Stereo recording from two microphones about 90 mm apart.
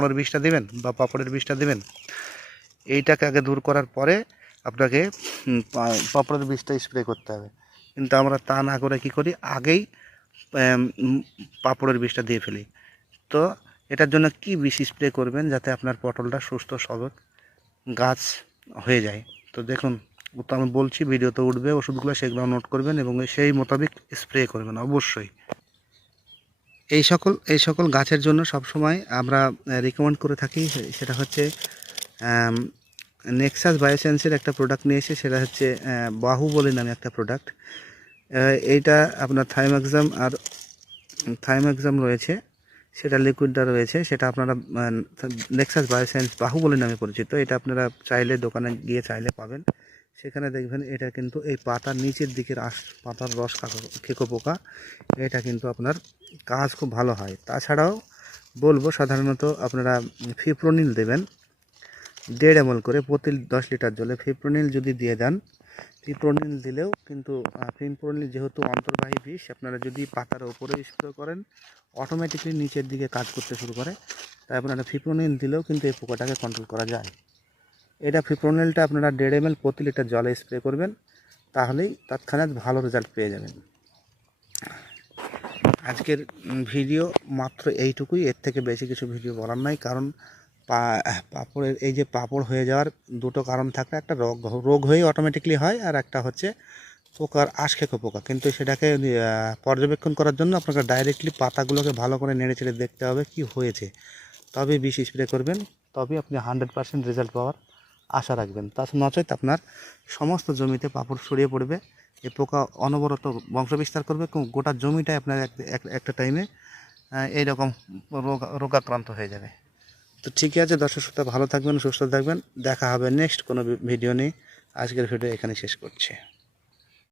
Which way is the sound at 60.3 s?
35° left (ahead or behind).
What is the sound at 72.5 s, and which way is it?
Speech, 25° left (ahead or behind).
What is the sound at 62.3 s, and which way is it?
Speech, 30° left (ahead or behind).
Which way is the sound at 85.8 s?
15° left (ahead or behind).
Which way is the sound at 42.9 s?
25° left (ahead or behind).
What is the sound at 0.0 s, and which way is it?
Speech, 15° left (ahead or behind).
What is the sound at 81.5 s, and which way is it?
Speech, 35° left (ahead or behind).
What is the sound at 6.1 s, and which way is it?
Speech, 45° left (ahead or behind).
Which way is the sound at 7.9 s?
30° left (ahead or behind).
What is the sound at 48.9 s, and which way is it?
Speech, 25° left (ahead or behind).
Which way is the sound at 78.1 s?
35° left (ahead or behind).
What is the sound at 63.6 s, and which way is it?
Speech, 35° left (ahead or behind).